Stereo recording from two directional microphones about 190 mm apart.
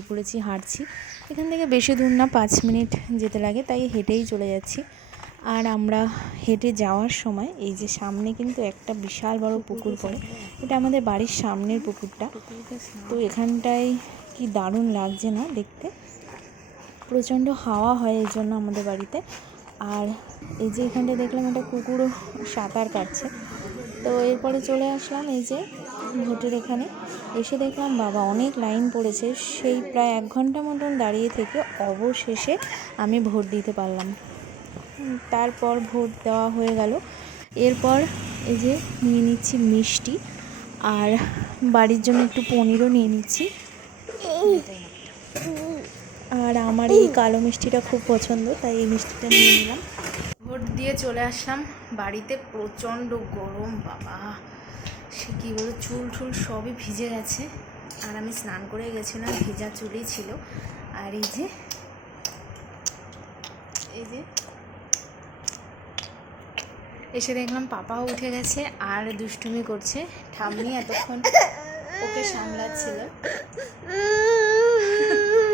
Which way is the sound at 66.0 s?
15° left (ahead or behind).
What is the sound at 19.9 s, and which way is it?
Speech, 25° right (ahead or behind).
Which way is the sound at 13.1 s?
30° right (ahead or behind).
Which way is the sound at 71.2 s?
20° left (ahead or behind).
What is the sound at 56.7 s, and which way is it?
A woman's voice, centre (ahead or behind).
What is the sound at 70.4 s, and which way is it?
A woman's voice, 15° right (ahead or behind).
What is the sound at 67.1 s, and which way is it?
A woman's voice, centre (ahead or behind).